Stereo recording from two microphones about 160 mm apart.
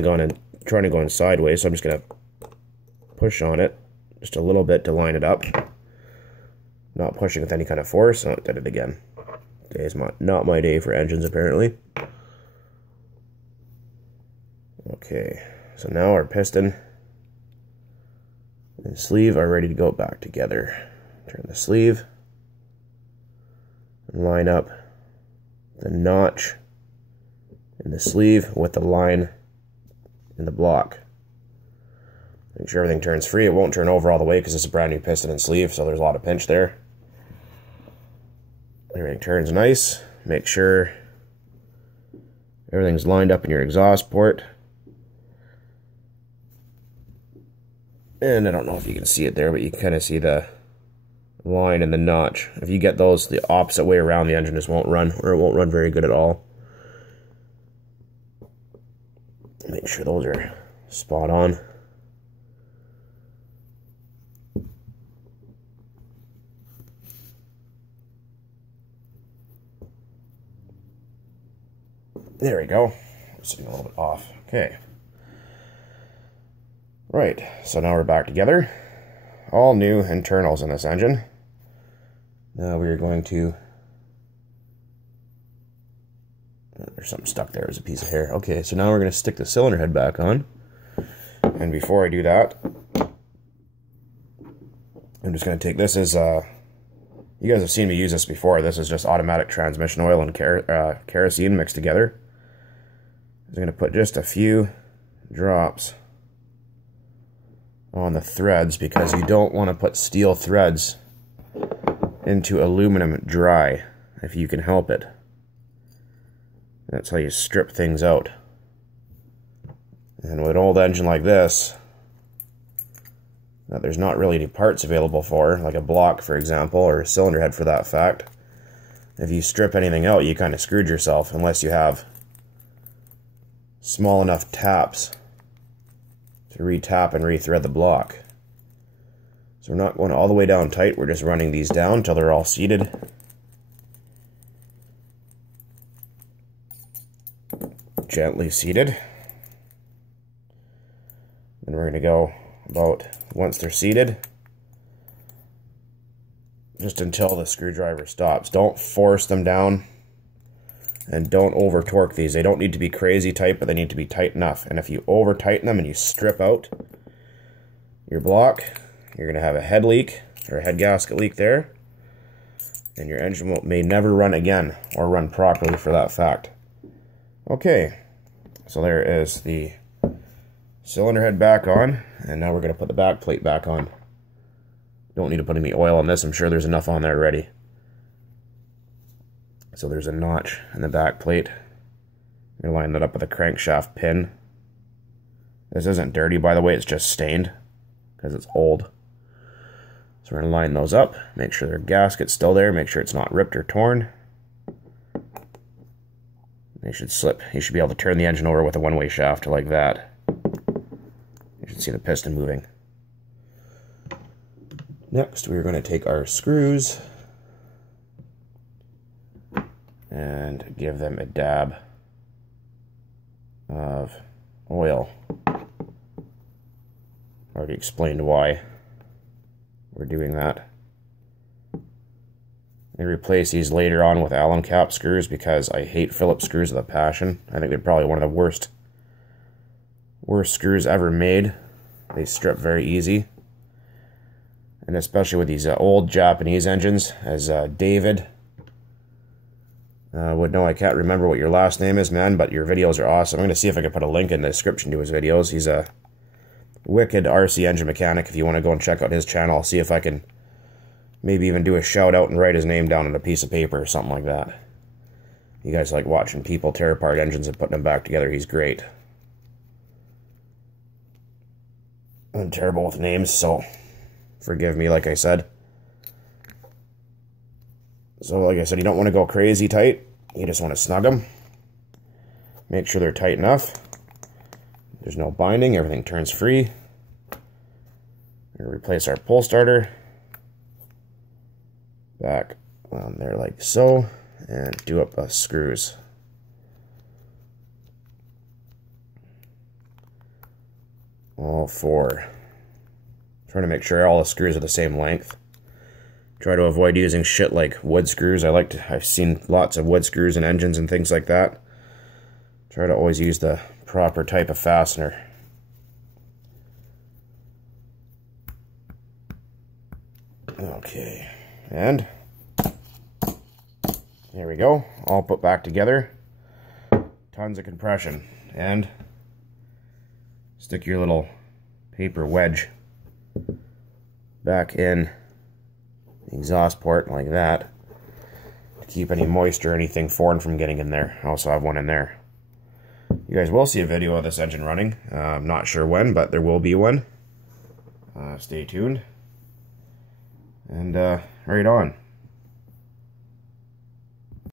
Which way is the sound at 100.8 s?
20° right (ahead or behind).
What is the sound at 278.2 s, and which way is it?
Speech, 25° right (ahead or behind).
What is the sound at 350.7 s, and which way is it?
Speech, 15° right (ahead or behind).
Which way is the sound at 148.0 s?
40° right (ahead or behind).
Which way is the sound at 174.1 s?
25° right (ahead or behind).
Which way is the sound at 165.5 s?
50° right (ahead or behind).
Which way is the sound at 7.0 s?
65° right (ahead or behind).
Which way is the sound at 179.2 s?
20° right (ahead or behind).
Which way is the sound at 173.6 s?
45° right (ahead or behind).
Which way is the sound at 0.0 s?
30° right (ahead or behind).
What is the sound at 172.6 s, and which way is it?
Keys jangling, 45° right (ahead or behind).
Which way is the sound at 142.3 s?
35° right (ahead or behind).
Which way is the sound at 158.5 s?
45° right (ahead or behind).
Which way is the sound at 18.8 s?
40° right (ahead or behind).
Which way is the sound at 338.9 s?
30° right (ahead or behind).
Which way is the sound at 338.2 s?
25° right (ahead or behind).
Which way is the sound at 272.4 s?
20° right (ahead or behind).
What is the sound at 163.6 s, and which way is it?
Speech, 50° right (ahead or behind).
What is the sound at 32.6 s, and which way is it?
Speech, 20° right (ahead or behind).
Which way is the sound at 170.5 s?
50° right (ahead or behind).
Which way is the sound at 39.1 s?
Centre (ahead or behind).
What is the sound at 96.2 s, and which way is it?
Speech, 35° right (ahead or behind).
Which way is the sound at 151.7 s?
35° right (ahead or behind).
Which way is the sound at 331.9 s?
10° right (ahead or behind).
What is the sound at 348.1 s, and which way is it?
Speech, 15° right (ahead or behind).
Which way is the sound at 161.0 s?
30° right (ahead or behind).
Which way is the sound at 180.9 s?
40° right (ahead or behind).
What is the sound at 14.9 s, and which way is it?
Speech, 65° right (ahead or behind).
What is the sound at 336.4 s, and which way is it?
Speech, 20° right (ahead or behind).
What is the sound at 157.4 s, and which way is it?
Speech, 25° right (ahead or behind).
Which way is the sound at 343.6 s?
20° right (ahead or behind).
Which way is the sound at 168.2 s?
30° right (ahead or behind).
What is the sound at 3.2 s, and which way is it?
Speech, 30° right (ahead or behind).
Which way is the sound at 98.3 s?
30° right (ahead or behind).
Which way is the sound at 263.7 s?
35° right (ahead or behind).